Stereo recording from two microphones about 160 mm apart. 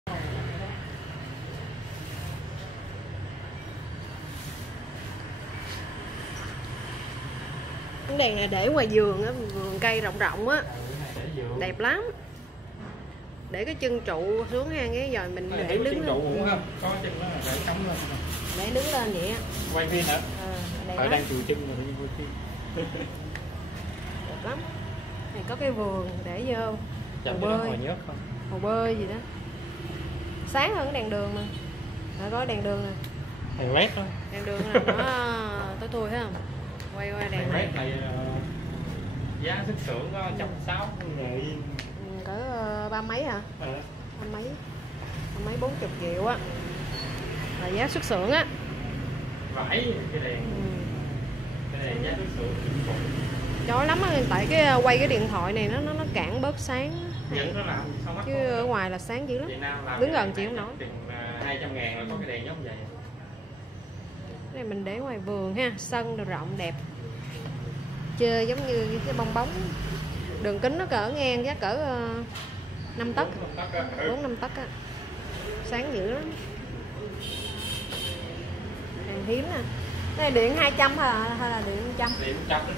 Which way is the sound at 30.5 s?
10° left (ahead or behind).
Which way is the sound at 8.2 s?
40° left (ahead or behind).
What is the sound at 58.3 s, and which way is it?
Speech, centre (ahead or behind).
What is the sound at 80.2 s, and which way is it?
A woman's voice, 15° left (ahead or behind).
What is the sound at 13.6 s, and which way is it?
Speech, centre (ahead or behind).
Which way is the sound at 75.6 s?
5° left (ahead or behind).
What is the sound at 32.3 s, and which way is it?
Speech, 15° left (ahead or behind).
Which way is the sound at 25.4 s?
10° left (ahead or behind).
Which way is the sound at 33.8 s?
50° left (ahead or behind).